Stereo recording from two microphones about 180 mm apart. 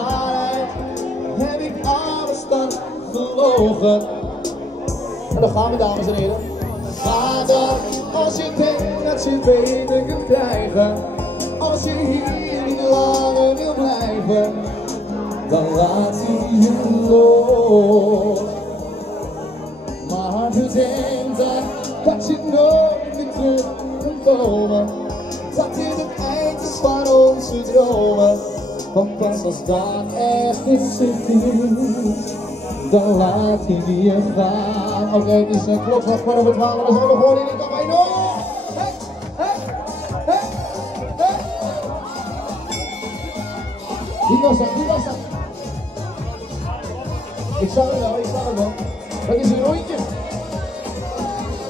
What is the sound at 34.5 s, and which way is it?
Speech, 35° left (ahead or behind).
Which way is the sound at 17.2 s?
35° left (ahead or behind).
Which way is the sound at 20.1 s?
30° left (ahead or behind).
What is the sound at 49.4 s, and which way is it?
Speech, 5° left (ahead or behind).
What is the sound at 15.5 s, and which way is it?
Music, 35° left (ahead or behind).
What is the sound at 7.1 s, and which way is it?
Music, 20° left (ahead or behind).